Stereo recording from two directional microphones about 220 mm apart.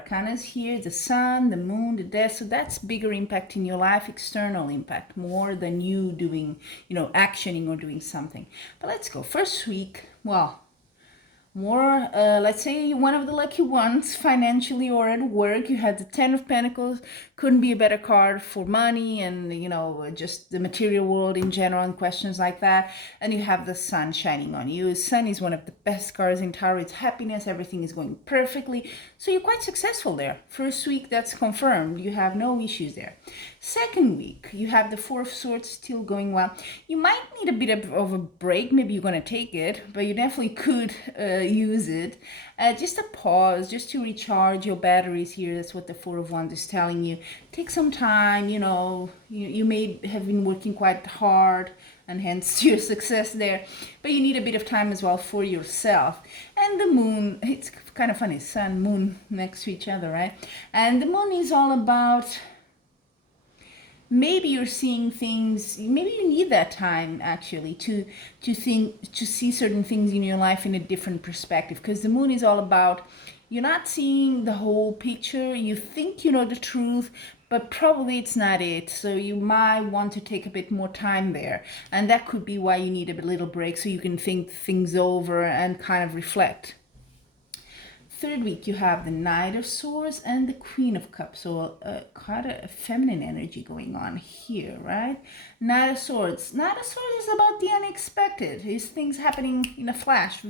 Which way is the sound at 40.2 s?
50° left (ahead or behind).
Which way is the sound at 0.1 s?
45° left (ahead or behind).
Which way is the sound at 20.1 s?
50° left (ahead or behind).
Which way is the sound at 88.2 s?
45° left (ahead or behind).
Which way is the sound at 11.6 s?
50° left (ahead or behind).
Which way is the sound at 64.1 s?
45° left (ahead or behind).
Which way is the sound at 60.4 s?
45° left (ahead or behind).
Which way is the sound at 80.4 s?
50° left (ahead or behind).